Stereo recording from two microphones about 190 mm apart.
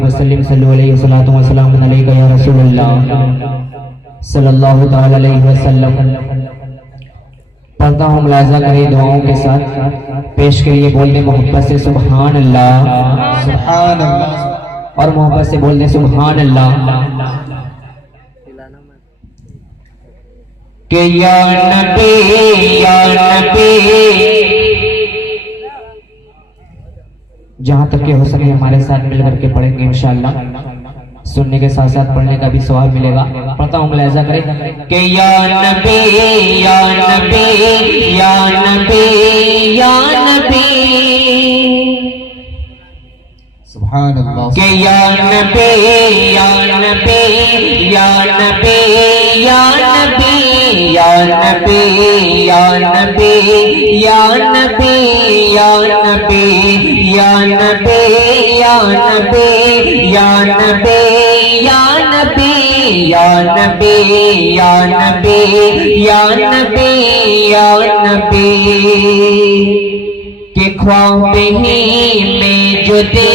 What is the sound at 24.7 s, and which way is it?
Music, 30° left (ahead or behind).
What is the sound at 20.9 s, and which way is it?
A man's voice, 30° left (ahead or behind).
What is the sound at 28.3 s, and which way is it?
A man's voice, 35° left (ahead or behind).